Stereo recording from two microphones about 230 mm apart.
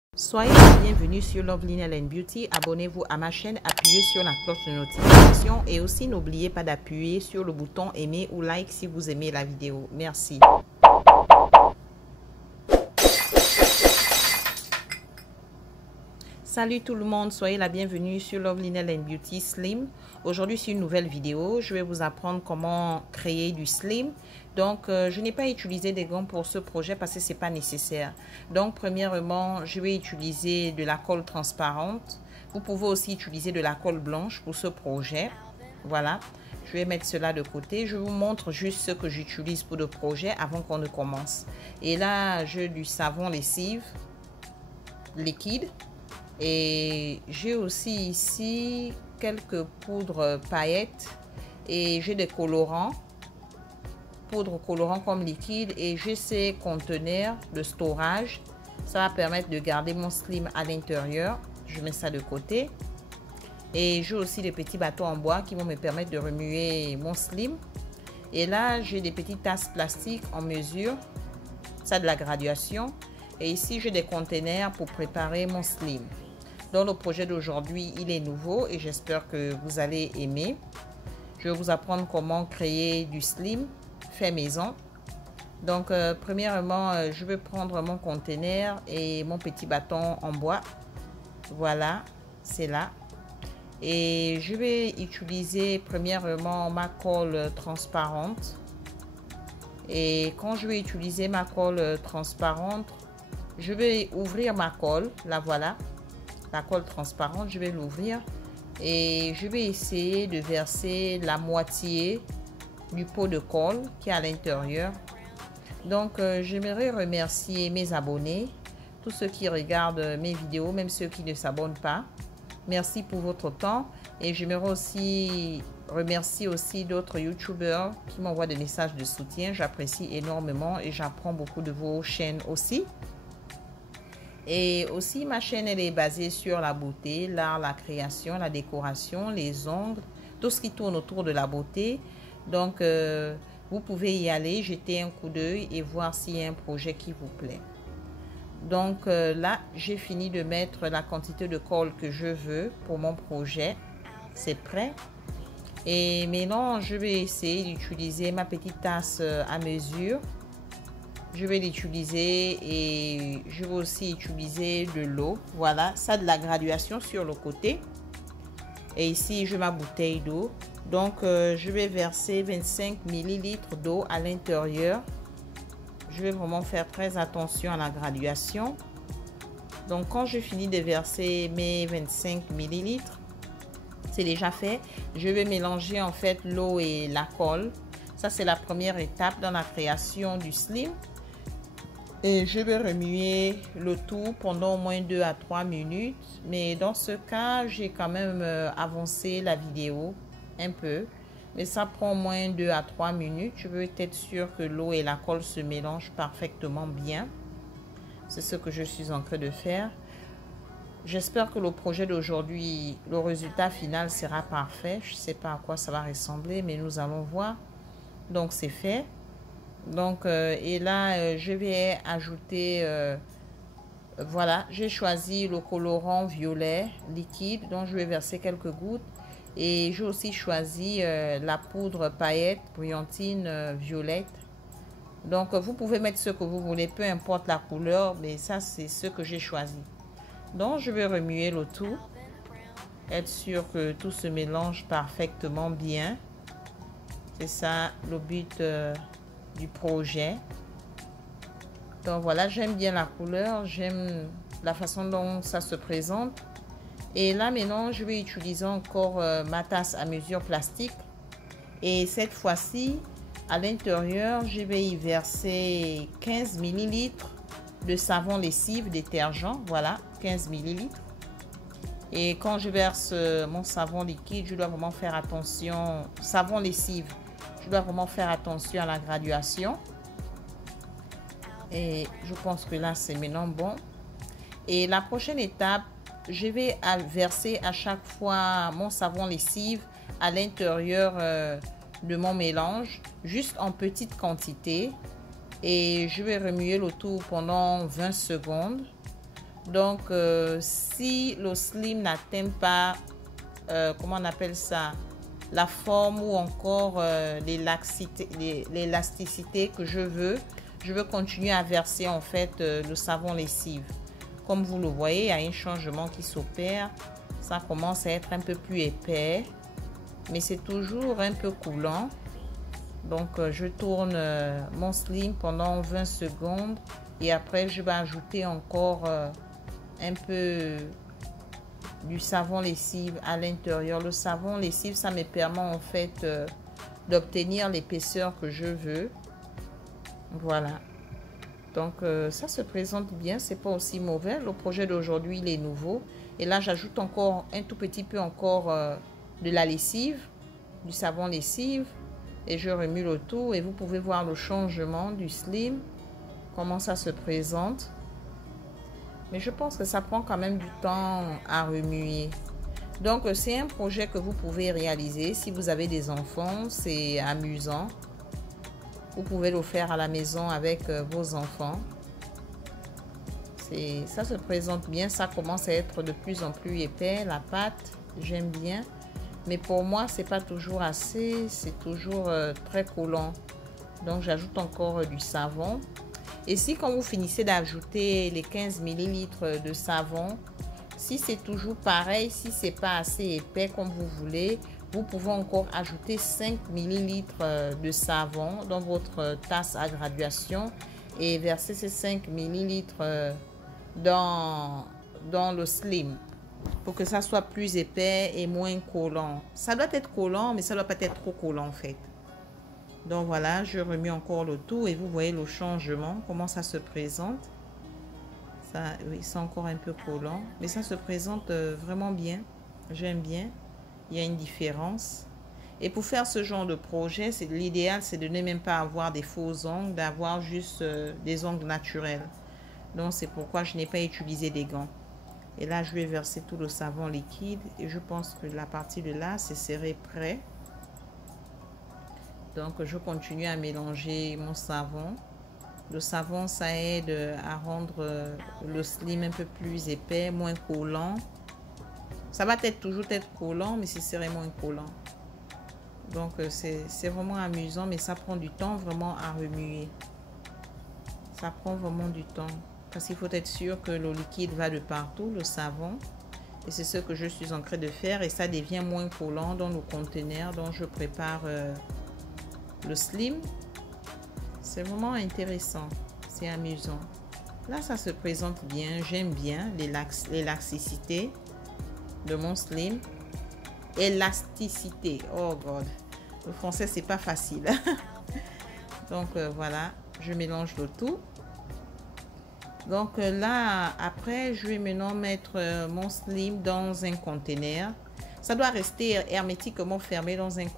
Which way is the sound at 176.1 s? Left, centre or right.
Centre.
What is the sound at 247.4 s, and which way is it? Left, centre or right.
Speech, centre.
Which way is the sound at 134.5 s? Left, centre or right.
Centre.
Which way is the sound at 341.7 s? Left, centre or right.
Centre.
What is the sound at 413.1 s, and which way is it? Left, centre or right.
A woman's voice, centre.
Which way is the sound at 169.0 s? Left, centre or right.
Centre.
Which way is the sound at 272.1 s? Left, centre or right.
Centre.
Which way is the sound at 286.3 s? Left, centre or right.
Centre.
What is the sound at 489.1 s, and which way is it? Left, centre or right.
Speech, centre.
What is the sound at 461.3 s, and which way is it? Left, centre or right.
Speech, centre.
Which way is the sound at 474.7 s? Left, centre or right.
Centre.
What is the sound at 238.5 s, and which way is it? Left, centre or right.
A woman's voice, centre.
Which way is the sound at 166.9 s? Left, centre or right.
Centre.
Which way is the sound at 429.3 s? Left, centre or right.
Centre.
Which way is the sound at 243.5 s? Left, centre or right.
Centre.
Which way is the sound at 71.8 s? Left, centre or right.
Centre.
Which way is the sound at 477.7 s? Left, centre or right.
Centre.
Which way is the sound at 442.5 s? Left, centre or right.
Centre.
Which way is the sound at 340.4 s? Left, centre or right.
Centre.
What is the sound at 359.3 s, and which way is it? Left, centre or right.
Speech, centre.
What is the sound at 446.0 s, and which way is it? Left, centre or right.
Speech, centre.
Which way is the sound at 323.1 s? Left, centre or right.
Centre.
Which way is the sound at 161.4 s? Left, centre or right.
Centre.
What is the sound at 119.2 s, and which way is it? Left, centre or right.
A woman's voice, centre.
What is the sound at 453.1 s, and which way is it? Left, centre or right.
Speech, centre.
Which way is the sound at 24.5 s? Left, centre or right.
Centre.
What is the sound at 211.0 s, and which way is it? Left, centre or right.
Speech, centre.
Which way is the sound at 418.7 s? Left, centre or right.
Centre.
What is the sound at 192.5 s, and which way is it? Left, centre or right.
Speech, centre.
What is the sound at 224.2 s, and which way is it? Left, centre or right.
Speech, centre.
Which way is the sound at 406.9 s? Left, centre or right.
Centre.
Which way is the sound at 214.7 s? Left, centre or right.
Centre.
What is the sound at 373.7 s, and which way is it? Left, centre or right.
Speech, centre.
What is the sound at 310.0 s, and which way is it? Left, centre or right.
Speech, centre.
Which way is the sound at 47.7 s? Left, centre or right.
Centre.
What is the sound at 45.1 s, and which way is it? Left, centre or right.
Speech, centre.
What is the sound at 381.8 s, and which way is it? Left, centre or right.
A woman's voice, centre.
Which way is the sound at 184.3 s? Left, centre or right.
Centre.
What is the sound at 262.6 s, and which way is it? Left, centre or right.
A woman's voice, centre.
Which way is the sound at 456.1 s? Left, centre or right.
Centre.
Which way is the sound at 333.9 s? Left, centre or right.
Centre.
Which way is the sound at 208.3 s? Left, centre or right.
Centre.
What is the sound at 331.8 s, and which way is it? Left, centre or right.
Speech, centre.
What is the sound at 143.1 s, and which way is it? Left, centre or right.
Speech, centre.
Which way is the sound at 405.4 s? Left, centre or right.
Centre.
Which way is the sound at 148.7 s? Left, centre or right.
Centre.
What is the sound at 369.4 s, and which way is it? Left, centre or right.
Speech, centre.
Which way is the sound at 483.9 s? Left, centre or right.
Centre.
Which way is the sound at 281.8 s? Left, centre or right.
Centre.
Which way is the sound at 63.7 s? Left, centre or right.
Centre.